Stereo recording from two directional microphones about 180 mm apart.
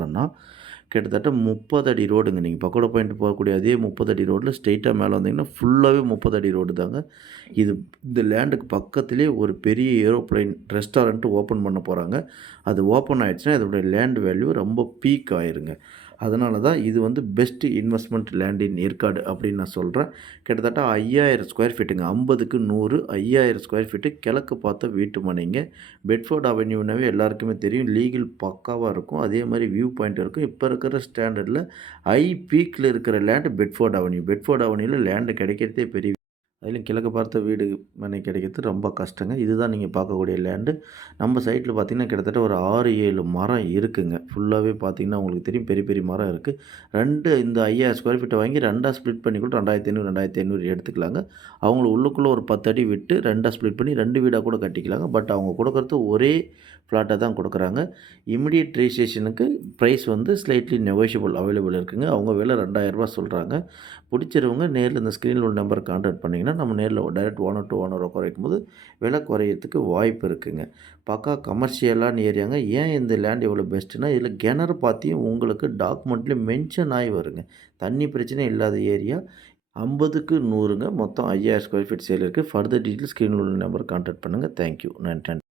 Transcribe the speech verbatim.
கிட்டத்தட்ட முப்பது அடி ரோடுங்க. நீங்கள் பக்கோடா பாயிண்ட் போகக்கூடிய அதே முப்பது அடி ரோட்டில் ஸ்ட்ரெயிட்டாக மேலே வந்தீங்கன்னா ஃபுல்லாகவே முப்பது அடி ரோடு தாங்க. இது இந்த லேண்டுக்கு பக்கத்துலேயே ஒரு பெரிய ஏரோப்ளைன் ரெஸ்டாரண்ட்டு ஓப்பன் பண்ண போகிறாங்க. அது ஓப்பன் ஆகிடுச்சுன்னா இதோடைய லேண்ட் வேல்யூ ரொம்ப பீக் ஆயிருங்க. அதனால தான் இது வந்து பெஸ்ட்டு இன்வெஸ்ட்மெண்ட் லேண்ட் இன் ஏற்காடு அப்படின்னு நான் சொல்கிறேன். கிட்டத்தட்ட ஐயாயிரம் ஸ்கொயர் ஃபீட்டுங்க, ஐம்பதுக்கு நூறு ஐயாயிரம் ஸ்கொயர் ஃபீட்டு கிழக்கு பார்த்த வீட்டு மனைங்க. பெட்ஃபோர்ட் அவென்யூனாவே எல்லாருக்குமே தெரியும், லீகல் பக்காவாக இருக்கும். அதே மாதிரி வியூ பாயிண்ட் இருக்கும். இப்போ இருக்கிற ஸ்டாண்டர்டில் ஹை பீக்கில் இருக்கிற land Bedford avenue. Bedford அவென்யூவில் land கிடைக்கிறதே பெரிய, அதிலும் கிழக்கு பார்த்த வீடு மனை கிடைக்கிறது ரொம்ப கஷ்டங்க. இதுதான் நீங்கள் பார்க்கக்கூடிய லேண்டு. நம்ம சைட்டில் பார்த்திங்கன்னா கிட்டத்தட்ட ஒரு ஆறு ஏழு மரம் இருக்குங்க. ஃபுல்லாகவே பார்த்திங்கன்னா உங்களுக்கு தெரியும் பெரிய பெரிய மரம் இருக்குது. ரெண்டு இந்த ஐயாயிரம் ஸ்கொயர் ஃபீட்டை வாங்கி ரெண்டாக ஸ்ப்ளிட் பண்ணி கூட ரெண்டாயிரத்தி ஐநூறு ரெண்டாயிரத்தி ஐநூறு எடுத்துக்கலாங்க. அவங்கள உள்ளுக்குள்ளே ஒரு பத்து அடி விட்டு ரெண்டாக ஸ்ப்ளிட் பண்ணி ரெண்டு வீடாக கூட கட்டிக்கலாங்க. பட் அவங்க கொடுக்குறது ஒரே ஃப்ளாட்டாக தான் கொடுக்குறாங்க. இமிடியட் ரெஜிஸ்ட்ரேஷனுக்கு ப்ரைஸ் வந்து ஸ்லைட்லி நெகோஷியபிள் அவைலபிள் இருக்குதுங்க. அவங்க விலை ரெண்டாயிரரூபா சொல்கிறாங்க. பிடிச்சிருவங்க நேரில் இந்த ஸ்க்ரீனில் உள்ள நம்பர் கான்டாக்ட் பண்ணிங்கன்னா நம்ம நேரில் டைரெக்ட் ஓனர் டு ஓனர் குறைக்கும் போது விலை குறையிறதுக்கு வாய்ப்பு இருக்குதுங்க. பக்கா கமர்ஷியலான ஏரியாங்க. ஏன் இந்த லேண்ட் எவ்வளோ பெஸ்ட்டுன்னா இதில் கிணறு பார்த்தியும் உங்களுக்கு டாக்குமெண்ட்லேயும் மென்ஷன் ஆகி வருங்க. தண்ணி பிரச்சனை இல்லாத ஏரியா. ஐம்பதுக்கு நூறுங்க. மொத்தம் ஐயாயிரம் ஸ்கொயர் ஃபீட் சேல் இருக்குது. ஃபர்தர் டீட்டெயில்ஸ் ஸ்க்ரீனில் உள்ள நம்பர் கான்டாக்ட் பண்ணுங்கள். தேங்க்யூ. நன்றி.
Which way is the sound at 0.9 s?
30° right (ahead or behind).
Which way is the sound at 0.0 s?
35° right (ahead or behind).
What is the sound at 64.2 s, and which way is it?
Speech, 25° right (ahead or behind).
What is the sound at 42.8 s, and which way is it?
Speech, 25° right (ahead or behind).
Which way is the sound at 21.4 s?
25° right (ahead or behind).